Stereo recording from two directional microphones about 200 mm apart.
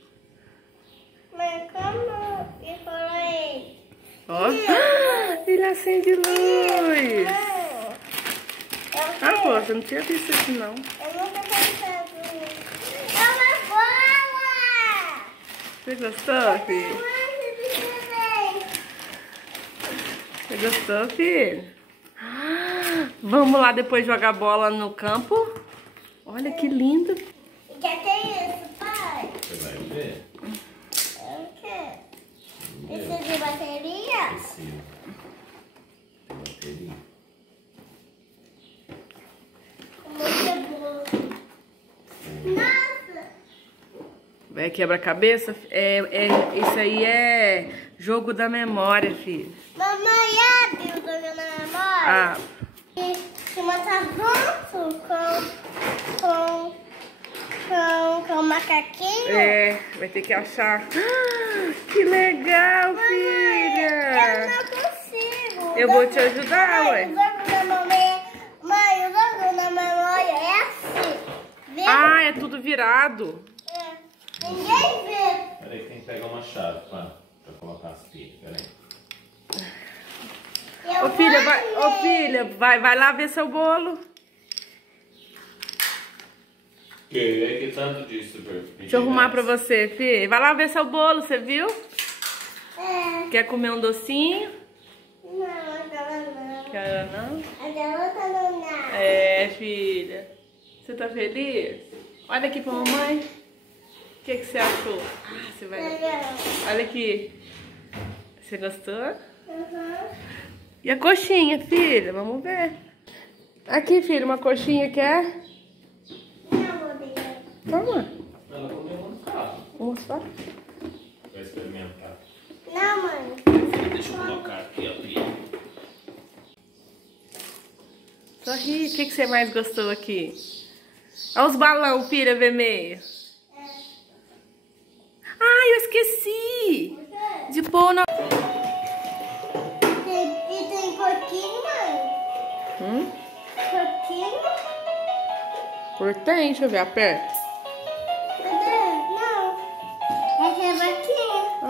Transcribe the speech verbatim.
Ó, ele acende luz. Ah, Rosa, não tinha visto isso não. Eu nunca pensado nisso. É uma bola! Você gostou, filho? Você gostou, filho? Vamos lá depois jogar bola no campo? Olha que lindo. O que é isso, pai? Você vai ver? O quê? Precisa de bateria? Precisa. Bateria. Muito bom. Nossa! Vai quebra-cabeça? É, é, isso aí é jogo da memória, filho. Mamãe, abre o jogo da memória. Ah. E se matar junto com, com, com, com o macaquinho. É, vai ter que achar. Ah, que legal, mamãe, filha. Eu não consigo. Eu vou te ajudar, ué. O jogo da mamãe, mãe, o jogo da memória é assim. Vê? Ah, é tudo virado. É. Ninguém vê. Peraí, tem que pegar uma chave pra, pra colocar as pilhas. Peraí. Ô filha, vai, ô filha, vai, vai lá ver seu bolo. Que, que tanto disso, deixa eu arrumar pra você, filha. Vai lá ver seu bolo, você viu? É. Quer comer um docinho? Não, agora não. Agora não? Agora tá no nada. É, filha. Você tá feliz? Olha aqui pra mamãe. O que, que você achou? Ah, você vai... Olha aqui. Você gostou? Uhum. E a coxinha, filha? Vamos ver. Aqui, filha, uma coxinha, quer? Não, vou ver. Toma. Ela comeu um carro. Vamos só? Vai experimentar. Não, mãe. Deixa eu colocar aqui a pilha. Sorri. O que, que você mais gostou aqui? Olha os balão, filha, vermelho. É. Ai, eu esqueci. De pôr na... Pouquinho, mãe. Hum? Pouquinho? Cortei, deixa eu ver, aperta. Cadê? Não. Essa é a vaquinha.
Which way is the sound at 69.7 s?
5° left (ahead or behind).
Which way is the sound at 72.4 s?
5° left (ahead or behind).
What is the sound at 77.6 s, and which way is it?
A woman's voice, 10° left (ahead or behind).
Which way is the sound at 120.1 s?
10° left (ahead or behind).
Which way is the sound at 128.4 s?
Centre (ahead or behind).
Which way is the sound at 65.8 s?
10° left (ahead or behind).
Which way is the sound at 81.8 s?
10° left (ahead or behind).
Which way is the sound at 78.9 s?
30° left (ahead or behind).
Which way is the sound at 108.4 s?
5° left (ahead or behind).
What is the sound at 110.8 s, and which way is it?
A woman's voice, 10° left (ahead or behind).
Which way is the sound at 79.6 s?
10° left (ahead or behind).